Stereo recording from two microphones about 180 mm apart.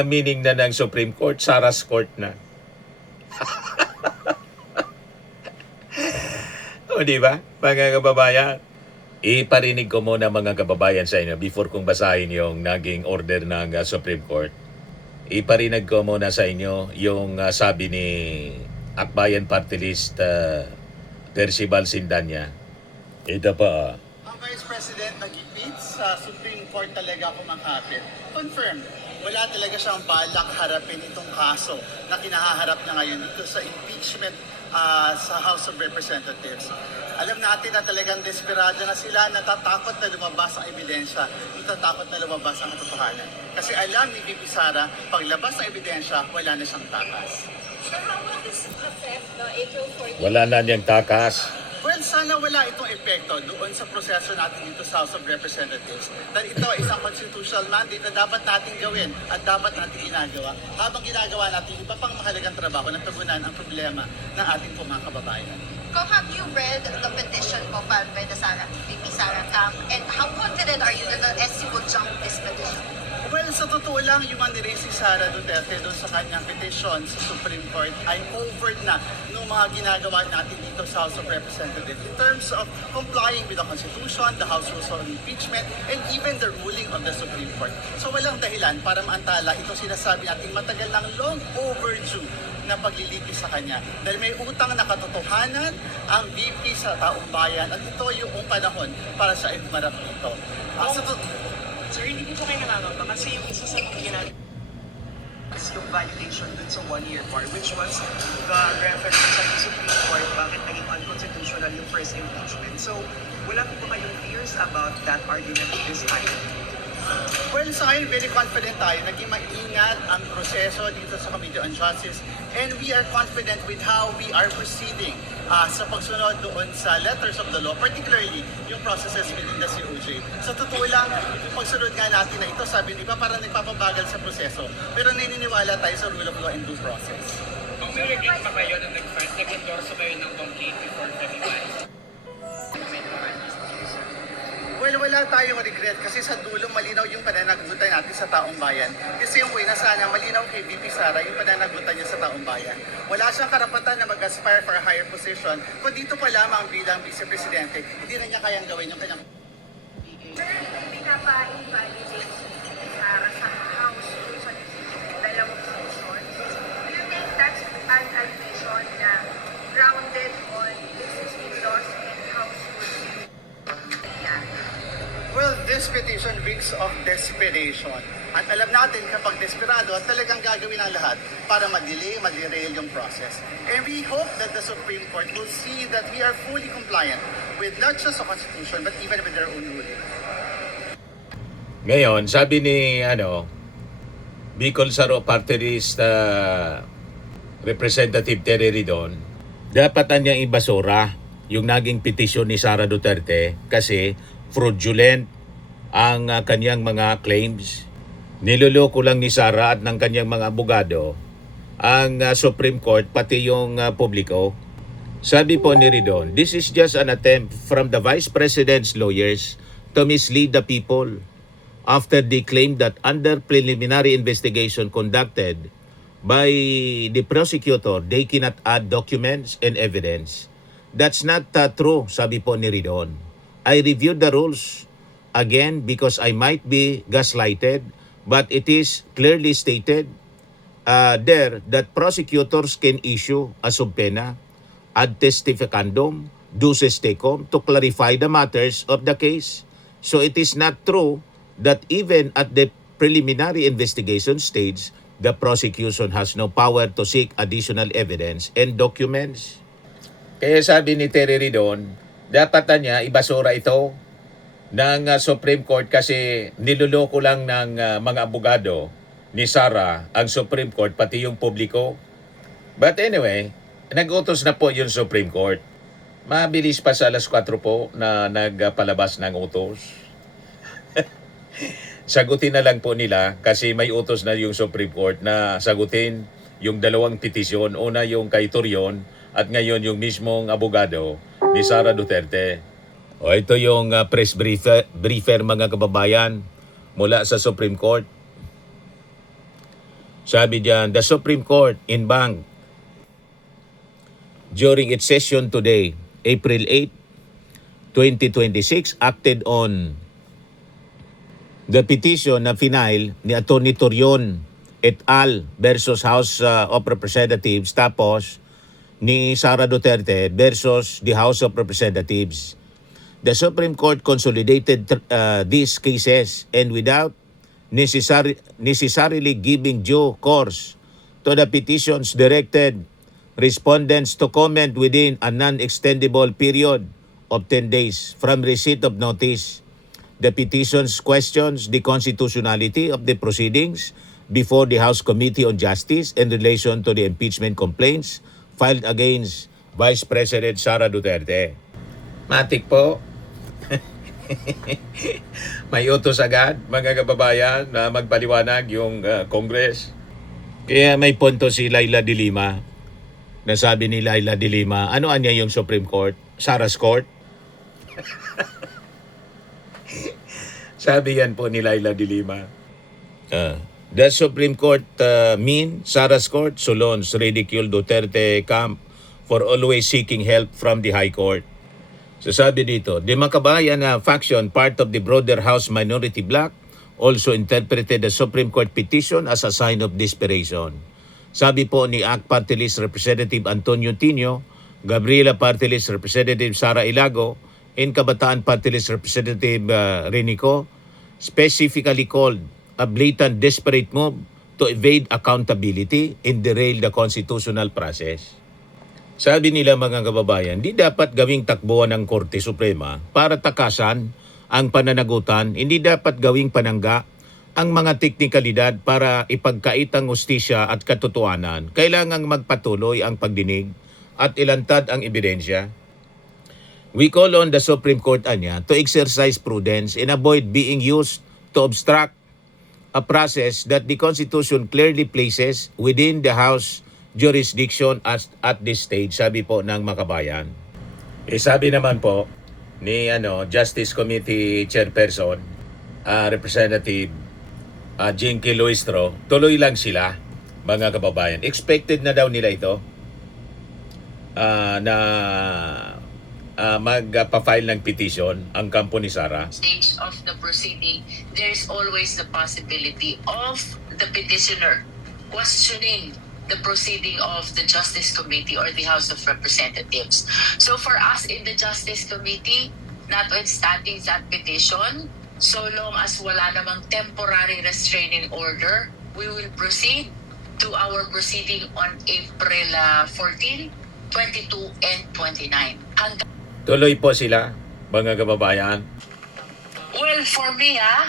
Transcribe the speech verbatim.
meaning na ng Supreme Court, Sarah's Court na. O di ba, mga kababayan? Iparinig ko muna mga kababayan sa inyo before kong basahin yung naging order ng uh, Supreme Court. Iparinig ko muna sa inyo yung uh, sabi ni Akbayan Party List uh, Percival Sindanya. Ito pa. Ang Vice President nag-meet sa Supreme Court talaga kumakapit. Confirm, wala talaga siyang balak harapin itong kaso na kinahaharap na ngayon dito sa impeachment uh, sa House of Representatives. Alam natin na talagang desperado na sila, natatakot na lumabas ang ebidensya, natatakot na lumabas ang katotohanan. Kasi alam ni V P Sara, paglabas ang ebidensya, wala na siyang takas. Sir, how will this affect the April fourteenth? Wala na niyang takas. Well, sana wala itong epekto doon sa proseso natin dito sa House of Representatives. Dahil ito isang constitutional mandate na dapat natin gawin at dapat natin ginagawa. Habang ginagawa natin iba pang mahalagang trabaho na tugunan ang problema ng ating mga kababayan. So have you read the petition po filed by the Sara, V P Sara Camp? And how confident are you that the S C will jump this petition? Well, sa totoo lang, yung manirace si Sara Duterte doon sa kanyang petition sa Supreme Court ay over na ng mga ginagawa natin dito sa House of Representatives in terms of complying with the Constitution, the House Rules on Impeachment, and even the ruling of the Supreme Court. So walang dahilan para maantala itong sinasabi natin matagal ng long overdue na paglilitis sa kanya. Dahil may utang na katotohanan ang V P sa taong bayan at ito yung panahon para sa imarap dito. Uh, so, Sir, hindi po kayo nangangamba kasi yung isa sa mga ginagawa is yung validation dun sa one-year bar, which was the reference sa Supreme Court bakit naging unconstitutional yung first impeachment. So, wala po ba kayong fears about that argument this time? Well, sa ngayon, very confident tayo. Naging maingat ang proseso dito sa Committee on Justice and we are confident with how we are proceeding uh, sa pagsunod doon sa letters of the law, particularly yung processes within the C O J. Sa totoo lang, yung pagsunod nga natin na ito, sabi ng iba, parang nagpapabagal sa proseso. Pero naniniwala tayo sa rule of law and due process. Kung may regret pa kayo na nag-endorso kayo ng complete before February? Well, wala tayong regret kasi sa dulo malinaw yung pananagutan natin sa taong bayan. Kasi yung way na sana malinaw kay V P Sara yung pananagutan niya sa taong bayan. Wala siyang karapatan na mag-aspire for a higher position kung dito pa lamang bilang vice-presidente, hindi na niya kayang gawin yung kanyang... Sir, kung pinapa-invalidate si Sara sa House Rules on Impeachment, dalawang motion, do you think that's an admission na grounded on existing laws and House Rules? Well, this petition reeks of desperation. At alam natin kapag desperado at talagang gagawin ang lahat para ma-delay, ma-derail yung process. And we hope that the Supreme Court will see that we are fully compliant with not just the Constitution but even with their own ruling. Ngayon, sabi ni ano, Bicol Saro Party List uh, Representative Terry Ridon, dapat niyang ibasura yung naging petisyon ni Sara Duterte kasi fraudulent ang uh, kanyang mga claims. Niloloko lang ni Sara at ng kanyang mga abogado ang uh, Supreme Court pati yung uh, publiko. Sabi po ni Ridon, this is just an attempt from the Vice President's lawyers to mislead the people after they claimed that under preliminary investigation conducted by the prosecutor, they cannot add documents and evidence. That's not uh, true, sabi po ni Ridon. I reviewed the rules again because I might be gaslighted, but it is clearly stated uh, there that prosecutors can issue a subpoena ad testificandum duces tecum to clarify the matters of the case. So it is not true that even at the preliminary investigation stage, the prosecution has no power to seek additional evidence and documents. Kaya sabi ni Terry Ridon, dapat na niya ibasura ito ng uh, Supreme Court kasi niloloko lang ng uh, mga abogado ni Sara ang Supreme Court pati yung publiko. But anyway, nag-utos na po yung Supreme Court. Mabilis pa sa alas kwatro po na nagpalabas ng utos. Sagutin na lang po nila kasi may utos na yung Supreme Court na sagutin yung dalawang petisyon. Una yung kay Torion at ngayon yung mismong abogado ni Sara Duterte. O ito yung uh, press briefer, briefer mga kababayan mula sa Supreme Court. Sabi diyan, the Supreme Court in Bank during its session today, April eighth, twenty twenty-six, acted on the petition na final ni Atty. Torion et al. Versus House uh, of Representatives tapos ni Sara Duterte versus the House of Representatives. The Supreme Court consolidated uh, these cases and without necessary, necessarily giving due course to the petitions directed respondents to comment within a non-extendable period of ten days from receipt of notice. The petitions questions the constitutionality of the proceedings before the House Committee on Justice in relation to the impeachment complaints filed against Vice President Sara Duterte. Matik po. May utos agad, mga kababayan, na magpaliwanag yung uh, Congress. Kaya may punto si Laila de Lima. Nasabi ni Laila de Lima, ano anya yung Supreme Court? Sara's Court? Sabi yan po ni Laila de Lima. Uh, the Supreme Court uh, mean Sara's Court Solons ridicule Duterte camp for always seeking help from the High Court. So sabi dito, the Makabayan uh, faction, part of the broader House minority bloc, also interpreted the Supreme Court petition as a sign of desperation. Sabi po ni A C Party List Representative Antonio Tino, Gabriela Party List Representative Sara Ilago, and Kabataan Party List Representative uh, Renico, specifically called a blatant desperate move to evade accountability and derail the constitutional process. Sabi nila mga kababayan, di dapat gawing takbuhan ng Korte Suprema para takasan ang pananagutan, hindi dapat gawing panangga ang mga teknikalidad para ipagkait ang hustisya at katotohanan. Kailangang magpatuloy ang pagdinig at ilantad ang ebidensya. We call on the Supreme Court anya to exercise prudence and avoid being used to obstruct a process that the Constitution clearly places within the House jurisdiction as, at this stage, sabi po ng Makabayan. E sabi naman po ni ano, Justice Committee Chairperson, uh, Representative uh, Jinky Luistro, tuloy lang sila, mga kababayan. Expected na daw nila ito uh, na Uh, magpa-file ng petition ang kampo ni Sara. Stage of the proceeding, there is always the possibility of the petitioner questioning the proceeding of the Justice Committee or the House of Representatives. So for us in the Justice Committee, notwithstanding that petition, so long as wala namang temporary restraining order, we will proceed to our proceeding on April fourteenth, twenty-two, and twenty-nine. Hanggang Tuloy po sila, mga kababayan. Well, for me, ah,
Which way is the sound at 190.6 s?
45° left (ahead or behind).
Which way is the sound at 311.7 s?
20° left (ahead or behind).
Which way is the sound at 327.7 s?
20° left (ahead or behind).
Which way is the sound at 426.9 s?
10° left (ahead or behind).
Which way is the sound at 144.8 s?
30° left (ahead or behind).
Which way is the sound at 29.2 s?
30° left (ahead or behind).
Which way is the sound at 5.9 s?
Centre (ahead or behind).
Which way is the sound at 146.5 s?
30° left (ahead or behind).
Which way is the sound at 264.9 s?
5° left (ahead or behind).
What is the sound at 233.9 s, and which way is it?
A man's voice, 15° left (ahead or behind).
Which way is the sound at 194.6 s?
5° left (ahead or behind).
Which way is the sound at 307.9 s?
10° left (ahead or behind).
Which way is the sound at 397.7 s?
10° left (ahead or behind).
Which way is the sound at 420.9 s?
5° left (ahead or behind).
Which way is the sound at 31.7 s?
30° left (ahead or behind).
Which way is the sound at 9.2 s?
5° left (ahead or behind).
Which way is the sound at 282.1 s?
10° left (ahead or behind).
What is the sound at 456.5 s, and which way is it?
Speech, 5° left (ahead or behind).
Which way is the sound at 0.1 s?
5° left (ahead or behind).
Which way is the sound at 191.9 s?
Centre (ahead or behind).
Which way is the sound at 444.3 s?
5° left (ahead or behind).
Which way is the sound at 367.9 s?
5° left (ahead or behind).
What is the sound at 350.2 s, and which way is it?
Speech, 10° left (ahead or behind).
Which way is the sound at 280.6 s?
5° left (ahead or behind).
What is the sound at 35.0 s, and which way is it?
A man's voice, 30° left (ahead or behind).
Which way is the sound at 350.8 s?
10° left (ahead or behind).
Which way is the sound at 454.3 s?
5° left (ahead or behind).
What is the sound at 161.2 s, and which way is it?
Vehicle, 35° left (ahead or behind).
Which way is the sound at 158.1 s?
40° left (ahead or behind).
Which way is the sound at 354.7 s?
5° left (ahead or behind).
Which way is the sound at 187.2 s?
45° left (ahead or behind).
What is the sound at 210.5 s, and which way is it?
Speech, 5° left (ahead or behind).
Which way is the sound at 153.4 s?
30° left (ahead or behind).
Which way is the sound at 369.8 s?
Centre (ahead or behind).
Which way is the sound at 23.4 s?
5° left (ahead or behind).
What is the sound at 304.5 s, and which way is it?
Speech, 5° left (ahead or behind).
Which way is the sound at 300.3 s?
5° left (ahead or behind).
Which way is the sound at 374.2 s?
5° left (ahead or behind).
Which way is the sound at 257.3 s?
15° left (ahead or behind).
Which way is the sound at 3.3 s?
5° left (ahead or behind).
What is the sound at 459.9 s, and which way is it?
Speech, 20° left (ahead or behind).